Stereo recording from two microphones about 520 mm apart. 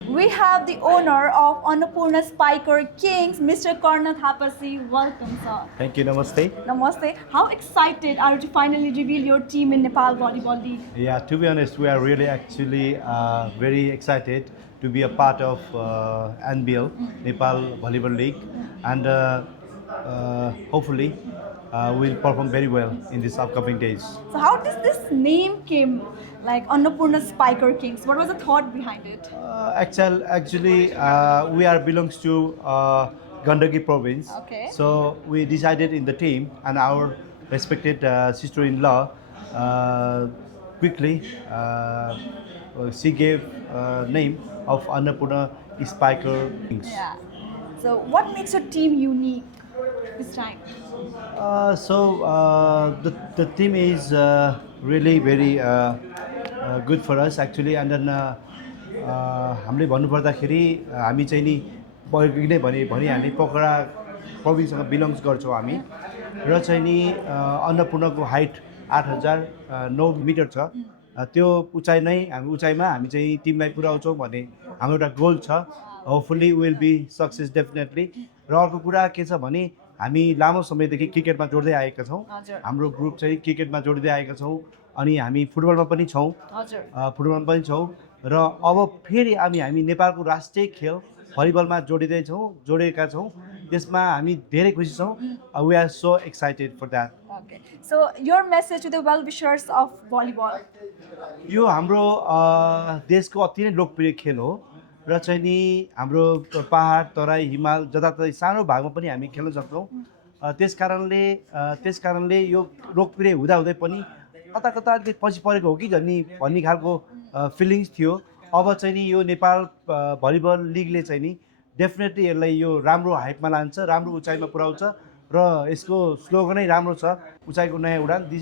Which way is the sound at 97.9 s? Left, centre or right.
Right.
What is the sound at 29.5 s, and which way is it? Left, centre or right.
A man's voice, left.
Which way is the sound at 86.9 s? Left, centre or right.
Left.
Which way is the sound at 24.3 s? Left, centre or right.
Right.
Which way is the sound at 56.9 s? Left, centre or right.
Left.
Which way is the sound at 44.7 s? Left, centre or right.
Left.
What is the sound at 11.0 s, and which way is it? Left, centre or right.
A man's voice, left.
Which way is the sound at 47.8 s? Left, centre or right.
Right.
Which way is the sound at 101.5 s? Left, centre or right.
Left.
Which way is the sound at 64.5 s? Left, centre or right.
Left.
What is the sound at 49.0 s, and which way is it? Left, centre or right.
Speech, right.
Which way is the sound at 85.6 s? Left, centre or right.
Left.